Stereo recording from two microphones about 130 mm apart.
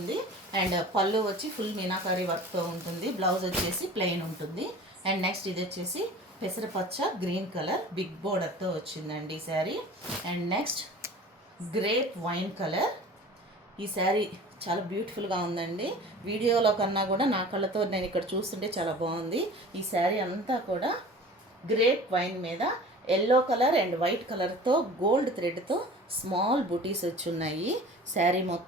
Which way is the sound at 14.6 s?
45° right (ahead or behind).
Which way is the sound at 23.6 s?
45° right (ahead or behind).